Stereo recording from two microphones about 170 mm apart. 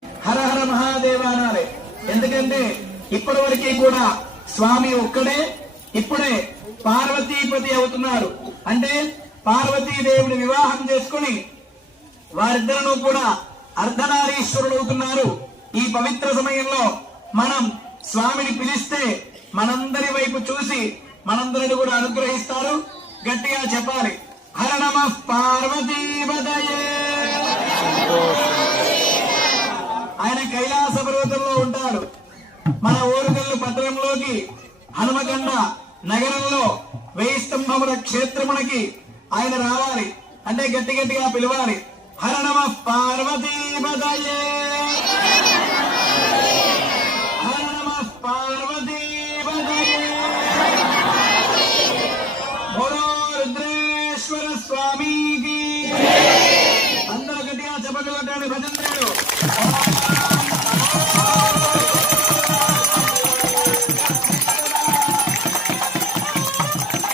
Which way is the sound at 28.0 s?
Centre (ahead or behind).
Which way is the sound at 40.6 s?
Centre (ahead or behind).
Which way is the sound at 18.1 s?
5° left (ahead or behind).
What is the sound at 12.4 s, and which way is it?
A man's voice, centre (ahead or behind).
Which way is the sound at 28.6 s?
55° left (ahead or behind).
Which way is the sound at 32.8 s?
Centre (ahead or behind).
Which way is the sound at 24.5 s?
5° left (ahead or behind).